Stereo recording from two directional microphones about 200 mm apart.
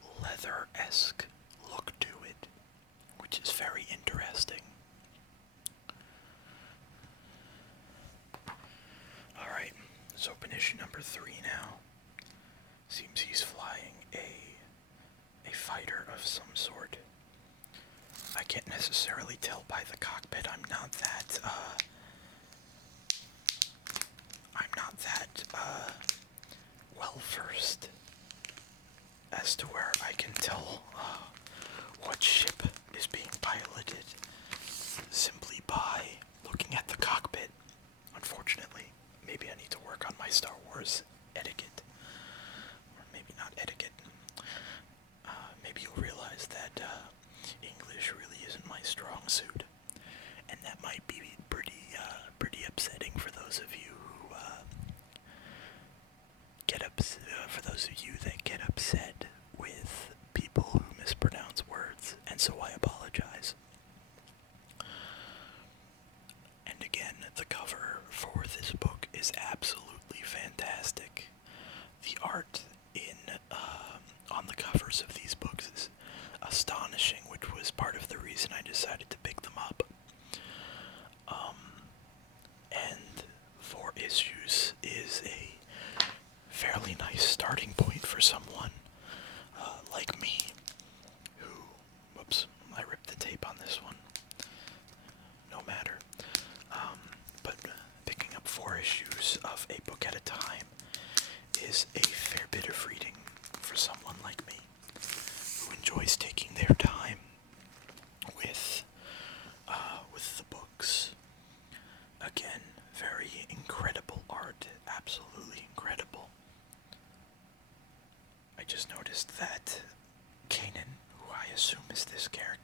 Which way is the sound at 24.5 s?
20° left (ahead or behind).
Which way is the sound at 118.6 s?
15° left (ahead or behind).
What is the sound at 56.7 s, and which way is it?
Whispering, 45° left (ahead or behind).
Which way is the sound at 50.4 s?
40° left (ahead or behind).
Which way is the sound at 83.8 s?
30° left (ahead or behind).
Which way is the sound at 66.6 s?
30° left (ahead or behind).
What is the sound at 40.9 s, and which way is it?
Whispering, 20° left (ahead or behind).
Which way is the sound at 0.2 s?
20° left (ahead or behind).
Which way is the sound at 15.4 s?
20° left (ahead or behind).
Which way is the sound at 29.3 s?
20° left (ahead or behind).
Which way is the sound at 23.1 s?
15° right (ahead or behind).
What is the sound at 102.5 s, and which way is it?
Whispering, 20° left (ahead or behind).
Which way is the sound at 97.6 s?
20° left (ahead or behind).